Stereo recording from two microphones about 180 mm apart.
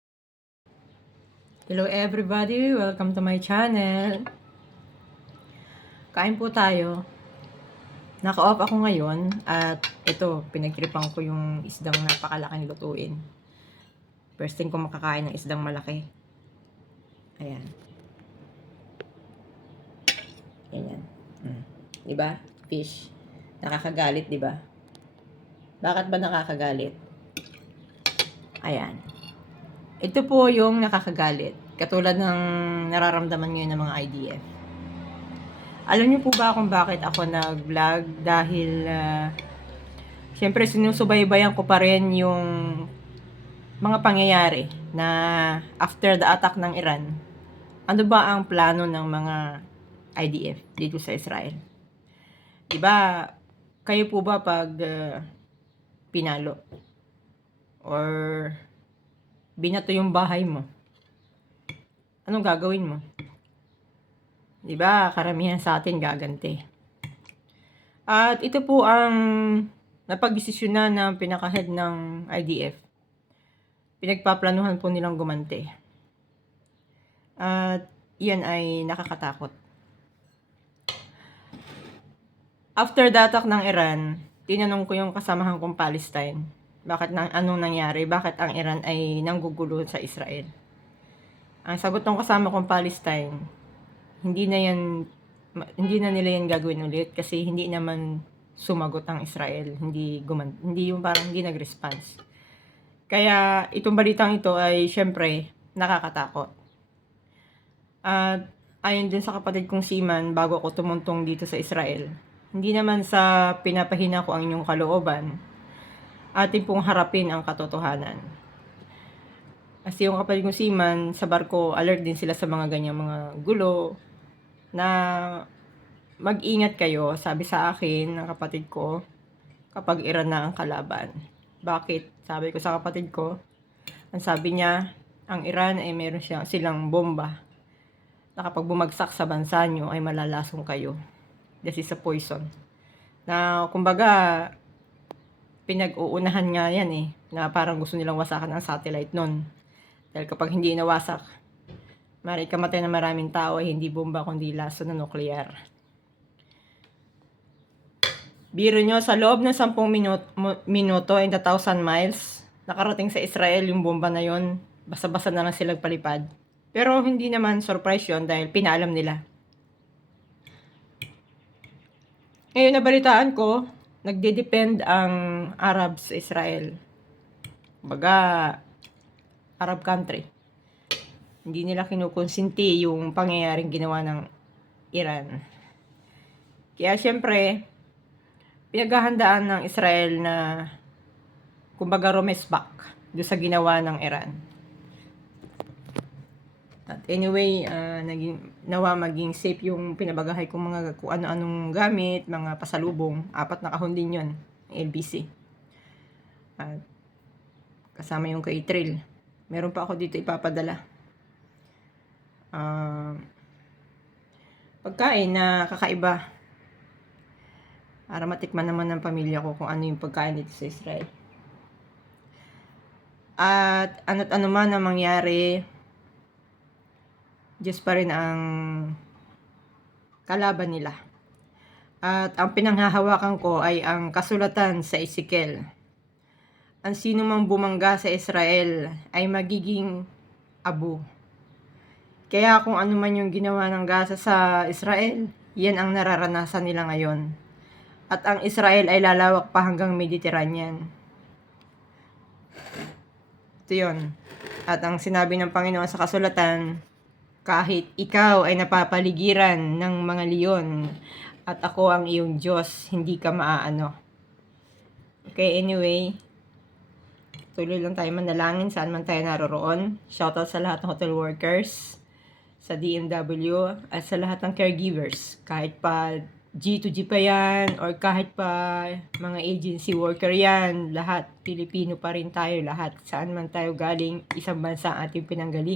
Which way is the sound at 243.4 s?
5° right (ahead or behind).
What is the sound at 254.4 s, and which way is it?
Speech, centre (ahead or behind).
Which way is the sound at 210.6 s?
Centre (ahead or behind).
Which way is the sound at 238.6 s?
5° right (ahead or behind).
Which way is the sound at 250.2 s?
20° right (ahead or behind).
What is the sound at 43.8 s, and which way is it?
Speech, 10° right (ahead or behind).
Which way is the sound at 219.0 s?
20° right (ahead or behind).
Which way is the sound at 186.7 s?
10° right (ahead or behind).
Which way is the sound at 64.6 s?
10° right (ahead or behind).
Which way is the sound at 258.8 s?
5° right (ahead or behind).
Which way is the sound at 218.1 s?
5° right (ahead or behind).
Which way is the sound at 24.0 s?
45° right (ahead or behind).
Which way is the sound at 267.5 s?
10° right (ahead or behind).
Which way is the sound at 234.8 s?
25° right (ahead or behind).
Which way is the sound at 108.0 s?
10° right (ahead or behind).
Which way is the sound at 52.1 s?
10° right (ahead or behind).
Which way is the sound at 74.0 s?
10° right (ahead or behind).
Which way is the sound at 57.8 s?
15° right (ahead or behind).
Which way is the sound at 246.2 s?
20° right (ahead or behind).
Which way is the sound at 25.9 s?
45° right (ahead or behind).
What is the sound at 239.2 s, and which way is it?
A woman's voice, 20° right (ahead or behind).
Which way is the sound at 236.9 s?
20° right (ahead or behind).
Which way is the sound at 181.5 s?
5° right (ahead or behind).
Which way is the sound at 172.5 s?
Centre (ahead or behind).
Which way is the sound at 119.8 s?
10° right (ahead or behind).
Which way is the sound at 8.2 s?
15° right (ahead or behind).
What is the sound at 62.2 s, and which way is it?
A woman's voice, 10° right (ahead or behind).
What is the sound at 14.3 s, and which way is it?
Speech, 10° right (ahead or behind).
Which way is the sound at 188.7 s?
10° right (ahead or behind).